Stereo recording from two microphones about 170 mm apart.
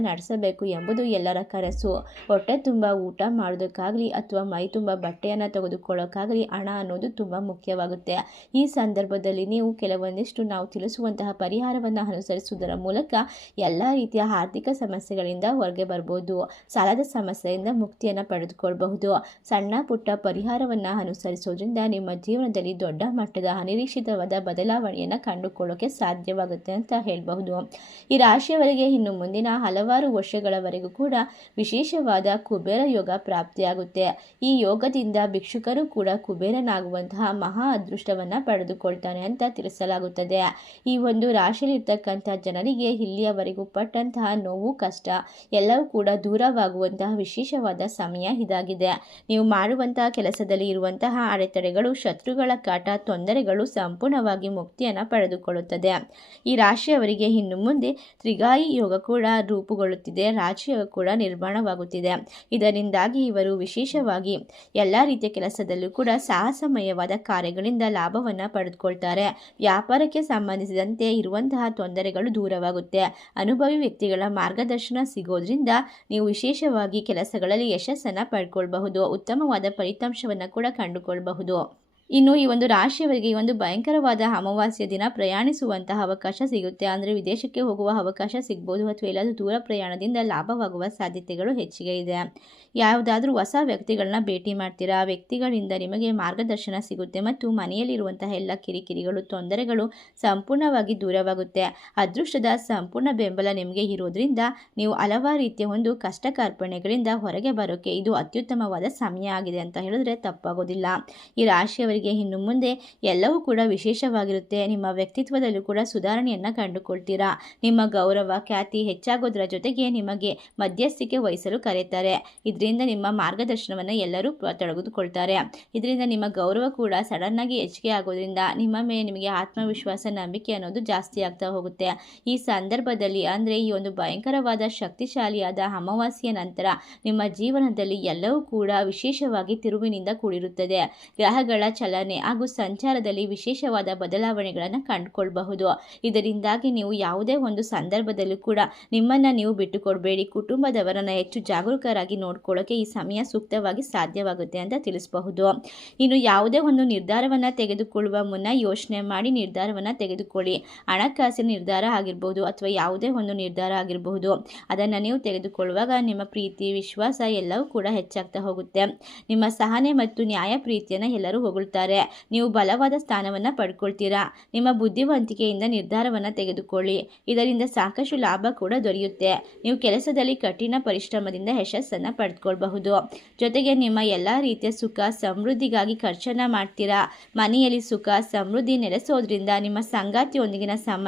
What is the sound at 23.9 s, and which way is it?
A woman's voice, 20° right (ahead or behind).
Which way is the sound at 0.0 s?
20° right (ahead or behind).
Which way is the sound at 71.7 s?
5° right (ahead or behind).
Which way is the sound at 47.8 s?
20° right (ahead or behind).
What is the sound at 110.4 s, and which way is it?
Speech, 20° right (ahead or behind).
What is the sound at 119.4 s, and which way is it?
Speech, 5° left (ahead or behind).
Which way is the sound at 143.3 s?
5° right (ahead or behind).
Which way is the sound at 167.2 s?
5° left (ahead or behind).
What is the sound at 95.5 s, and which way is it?
A woman's voice, centre (ahead or behind).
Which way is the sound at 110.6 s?
Centre (ahead or behind).